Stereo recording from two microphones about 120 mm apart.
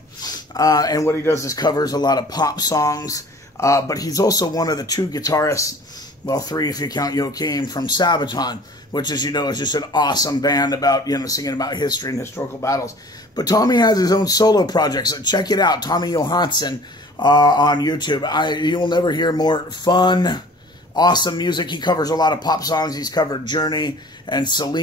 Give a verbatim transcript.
Uh, and what he does is covers a lot of pop songs. Uh, but he's also one of the two guitarists, well, three if you count Joachim, from Sabaton, which, as you know, is just an awesome band about, you know, singing about history and historical battles. But Tommy has his own solo projects. So check it out, Tommy Johansson uh, on YouTube. I, you'll never hear more fun, awesome music. He covers a lot of pop songs. He's covered Journey and Celine.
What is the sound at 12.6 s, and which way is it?
A man's voice, 25° left (ahead or behind).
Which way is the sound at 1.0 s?
20° left (ahead or behind).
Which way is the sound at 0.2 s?
30° left (ahead or behind).